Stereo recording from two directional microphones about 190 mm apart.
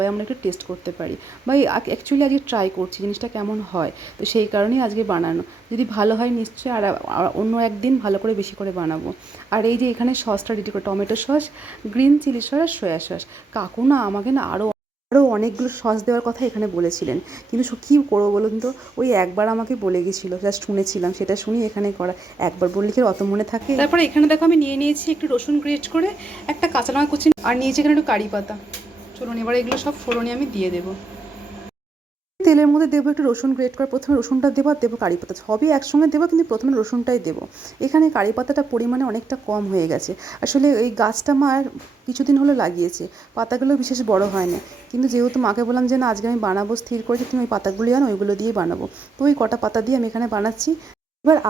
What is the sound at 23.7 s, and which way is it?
A woman's voice, 5° left (ahead or behind).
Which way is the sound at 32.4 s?
15° right (ahead or behind).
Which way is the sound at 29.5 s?
Centre (ahead or behind).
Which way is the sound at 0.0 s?
10° right (ahead or behind).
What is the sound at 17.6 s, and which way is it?
Speech, 15° right (ahead or behind).